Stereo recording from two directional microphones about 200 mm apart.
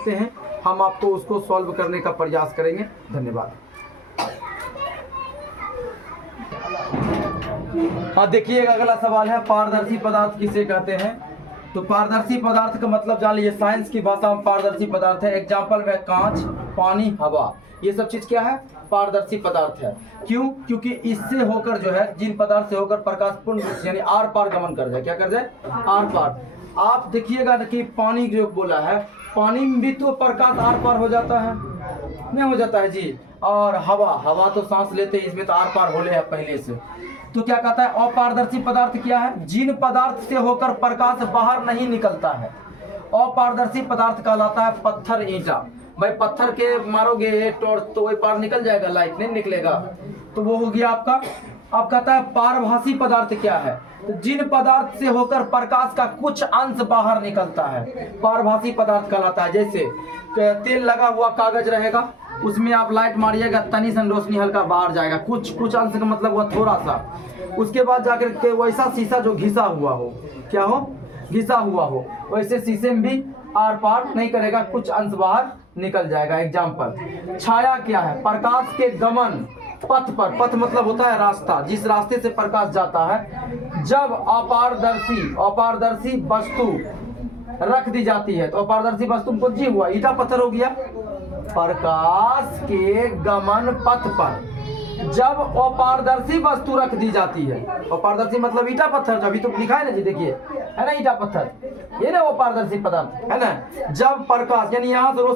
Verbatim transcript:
हैं, हम आपको उसको सॉल्व करने का प्रयास करेंगे। धन्यवाद। हाँ देखिए, अगला सवाल है पारदर्शी पदार्थ किसे कहते हैं। तो पारदर्शी पदार्थ का मतलब जान लीजिए, साइंस की भाषा में पारदर्शी पदार्थ है। एग्जाम्पल में कांच, पानी, हवा, ये सब चीज क्या है, पारदर्शी पदार्थ है। क्यों? क्योंकि इससे होकर जो है, जिन पदार्थ से होकर प्रकाश पूर्ण रूप से यानी आर पार गमन कर जाए। क्या कर जाए? आर पार। आप देखिएगा कि पानी जो बोला है, पानी में भी तो प्रकाश आर पार हो जाता है, नहीं हो जाता है जी। और हवा, हवा तो सांस लेते हैं, इसमें तो आर पार होले है पहले से। तो क्या कहता है, अपारदर्शी पदार्थ क्या है? जिन पदार्थ से होकर प्रकाश बाहर नहीं निकलता है, अपारदर्शी पदार्थ कहलाता है। पत्थर, ईंटा, भाई पत्थर के मारोगे टॉर्च तो वही पार निकल जाएगा, लाइट नहीं निकलेगा, तो वो हो गया आपका। अब कहता है पारभासी पदार्थ क्या है? तो जिन पदार्थ से होकर प्रकाश का कुछ अंश बाहर निकलता है, पारभासी पदार्थ कहलाता है। जैसे तेल लगा हुआ कागज रहेगा, उसमें आप लाइट मारिएगा, तनी सन रोशनी हल्का बाहर जाएगा, कुछ कुछ अंश का मतलब हुआ थोड़ा सा। उसके बाद जाकर के वैसा शीशा जो घिसा हुआ हो, क्या हो, घिसा हुआ हो, वैसे शीशे में भी आर पार नहीं करेगा, कुछ अंश बाहर निकल जाएगा। एग्जाम्पल, छाया क्या है? प्रकाश के गमन पथ पर, पथ मतलब होता है रास्ता, जिस रास्ते से प्रकाश जाता है, जब अपारदर्शी अपारदर्शी वस्तु रख दी जाती है। तो अपारदर्शी वस्तु को जी हुआ, ईटा पत्थर हो गया। प्रकाश के गमन पथ पर जब अपारदर्शी वस्तु रख दी जाती है, अपारदर्शी मतलब ईटा पत्थर, अभी तो लिखा है ना जी, देखिए है ना ईटा पत्थर, ये ना अपारदर्शी पदार्थ है ना। जब प्रकाश यानी यहाँ से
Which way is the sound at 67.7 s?
10° right (ahead or behind).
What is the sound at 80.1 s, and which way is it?
Speech, 20° right (ahead or behind).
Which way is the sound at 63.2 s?
Centre (ahead or behind).